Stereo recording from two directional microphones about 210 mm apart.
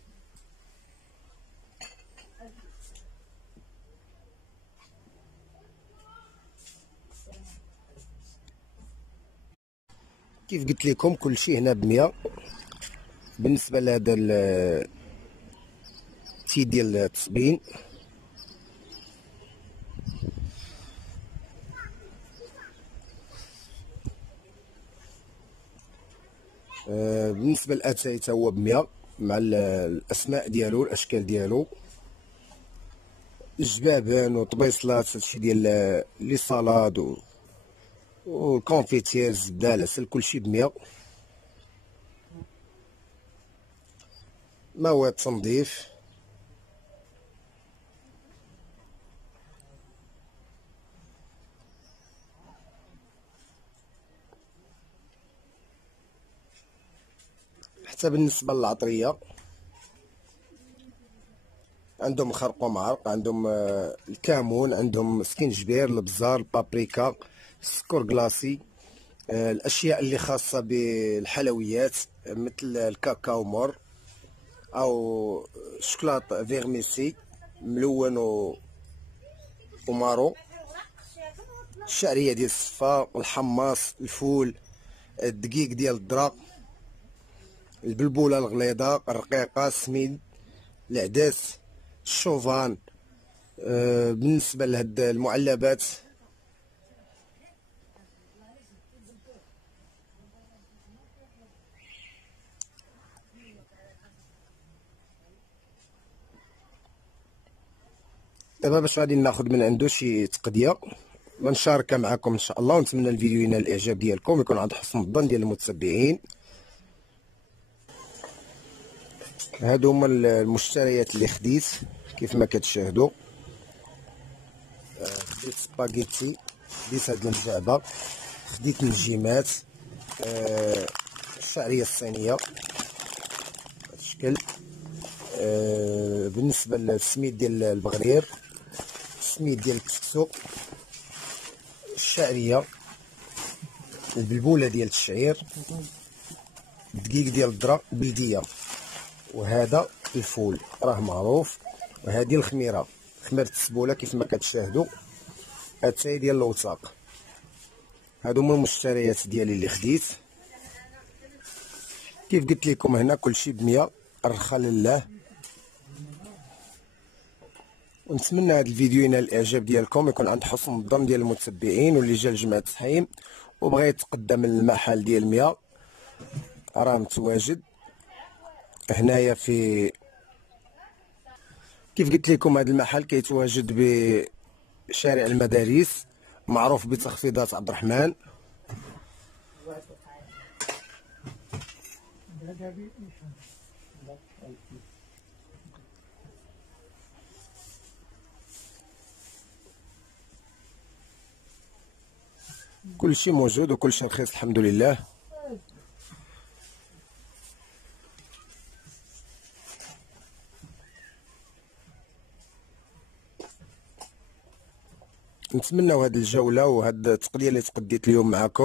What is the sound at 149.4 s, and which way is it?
Speech, 10° left (ahead or behind).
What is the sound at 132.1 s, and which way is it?
Crumpling, centre (ahead or behind).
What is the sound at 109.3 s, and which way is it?
Speech, 10° left (ahead or behind).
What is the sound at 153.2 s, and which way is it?
Speech, 10° left (ahead or behind).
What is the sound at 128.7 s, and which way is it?
Speech, 15° left (ahead or behind).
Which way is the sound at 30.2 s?
10° left (ahead or behind).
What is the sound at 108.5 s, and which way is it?
Speech, 5° left (ahead or behind).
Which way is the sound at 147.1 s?
10° left (ahead or behind).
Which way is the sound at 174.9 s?
25° left (ahead or behind).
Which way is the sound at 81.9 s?
Centre (ahead or behind).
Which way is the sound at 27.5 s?
10° left (ahead or behind).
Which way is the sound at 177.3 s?
25° left (ahead or behind).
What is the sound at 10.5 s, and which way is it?
Speech, 15° left (ahead or behind).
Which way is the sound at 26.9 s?
Centre (ahead or behind).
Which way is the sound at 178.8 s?
25° left (ahead or behind).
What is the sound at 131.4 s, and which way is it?
Speech, 10° left (ahead or behind).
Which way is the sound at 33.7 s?
20° left (ahead or behind).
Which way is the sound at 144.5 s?
10° left (ahead or behind).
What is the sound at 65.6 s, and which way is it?
Speech, 10° left (ahead or behind).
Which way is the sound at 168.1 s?
25° left (ahead or behind).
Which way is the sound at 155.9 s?
10° left (ahead or behind).